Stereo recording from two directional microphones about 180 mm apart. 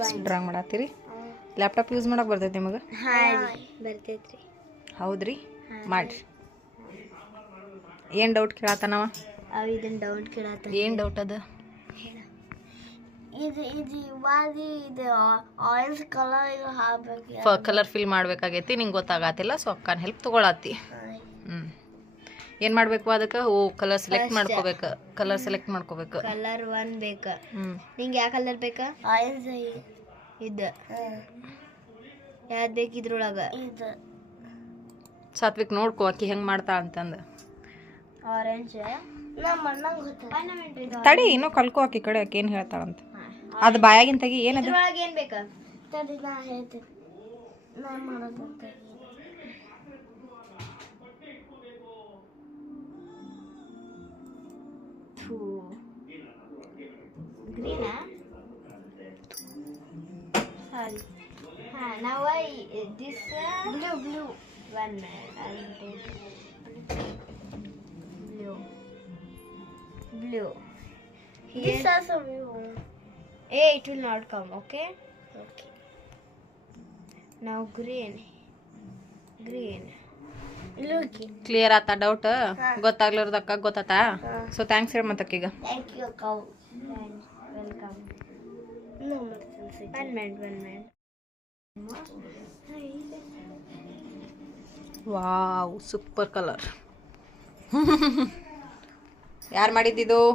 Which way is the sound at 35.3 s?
5° right (ahead or behind).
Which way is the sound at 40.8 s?
10° right (ahead or behind).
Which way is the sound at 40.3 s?
25° right (ahead or behind).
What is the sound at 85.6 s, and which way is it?
A child's voice, 30° right (ahead or behind).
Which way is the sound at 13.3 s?
85° right.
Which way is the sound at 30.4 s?
45° right (ahead or behind).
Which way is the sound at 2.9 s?
65° right (ahead or behind).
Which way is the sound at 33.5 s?
90° right.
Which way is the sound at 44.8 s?
35° right (ahead or behind).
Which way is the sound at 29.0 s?
90° right.